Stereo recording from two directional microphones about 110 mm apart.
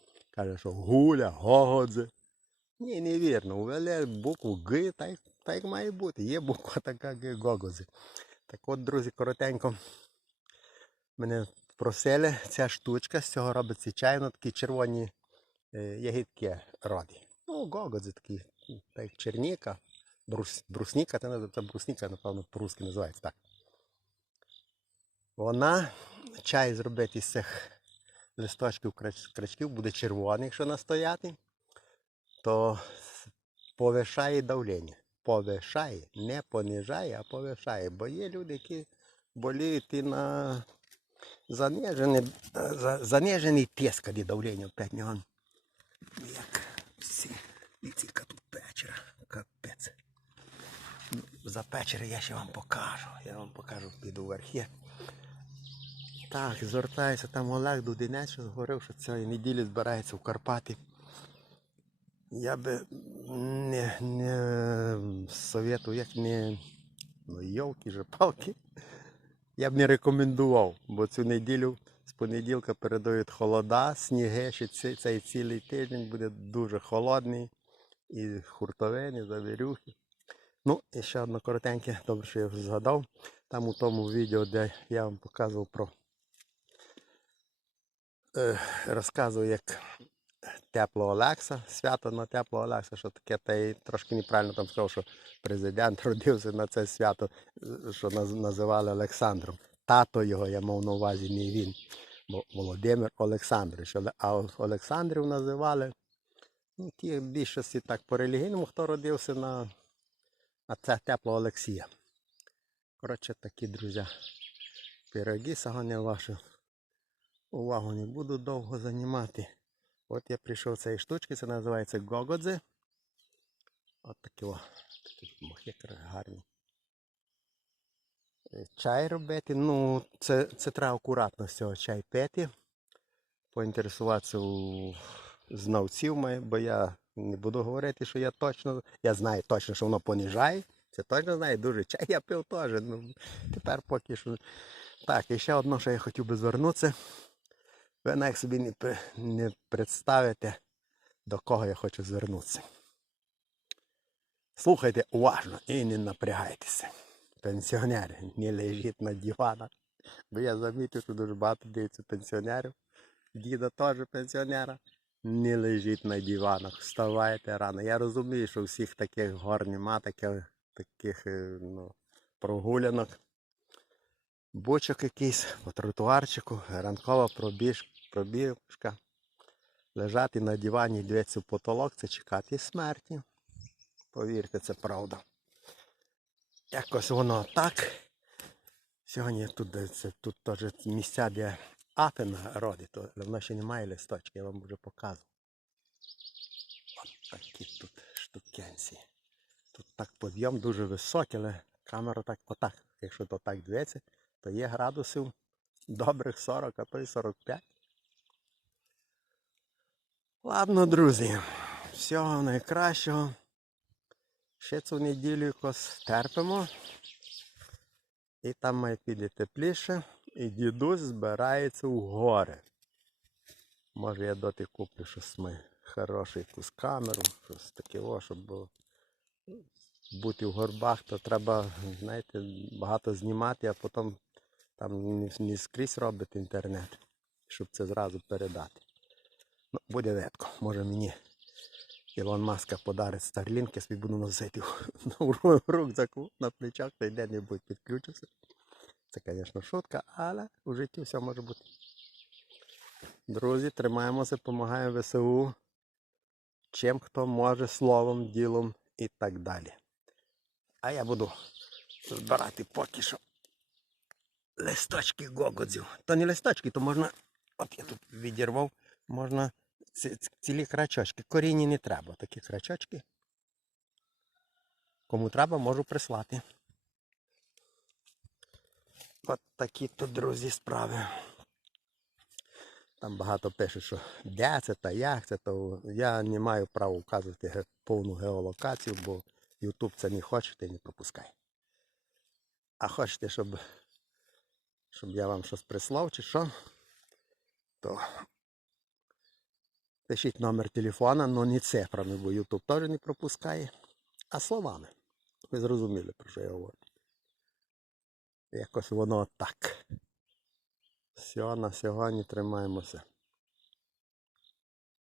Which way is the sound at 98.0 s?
35° right (ahead or behind).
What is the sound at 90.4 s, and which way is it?
Speech, 5° right (ahead or behind).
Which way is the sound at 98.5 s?
15° right (ahead or behind).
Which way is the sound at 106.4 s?
Centre (ahead or behind).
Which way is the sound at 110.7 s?
15° right (ahead or behind).